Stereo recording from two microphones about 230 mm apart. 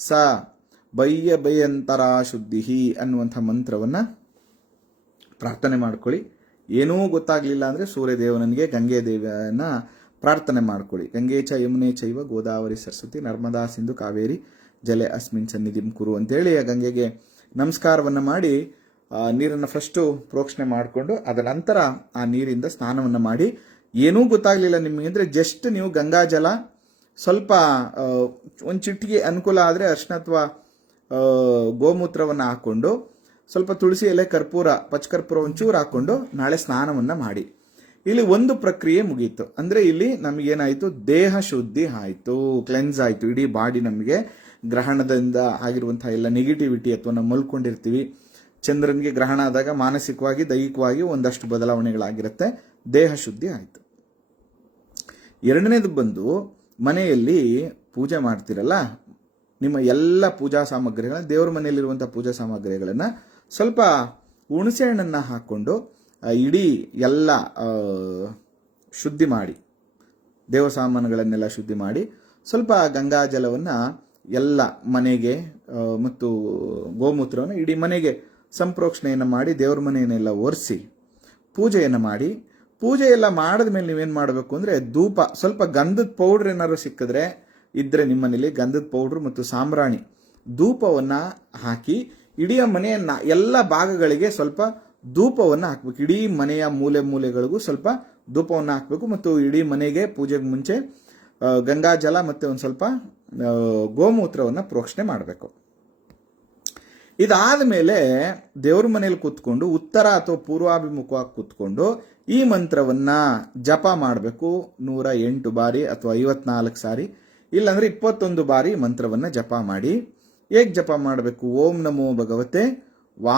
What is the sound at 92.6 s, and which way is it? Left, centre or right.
Speech, centre.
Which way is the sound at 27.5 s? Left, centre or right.
Right.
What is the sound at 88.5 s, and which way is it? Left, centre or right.
Speech, centre.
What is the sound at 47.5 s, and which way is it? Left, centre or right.
Speech, centre.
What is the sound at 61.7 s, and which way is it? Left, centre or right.
Speech, centre.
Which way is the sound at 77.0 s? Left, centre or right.
Centre.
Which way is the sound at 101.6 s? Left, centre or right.
Centre.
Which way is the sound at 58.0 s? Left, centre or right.
Centre.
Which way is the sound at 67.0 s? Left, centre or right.
Centre.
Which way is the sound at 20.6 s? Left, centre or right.
Right.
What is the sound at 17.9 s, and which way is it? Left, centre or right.
Speech, centre.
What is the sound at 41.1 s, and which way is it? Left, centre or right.
Speech, centre.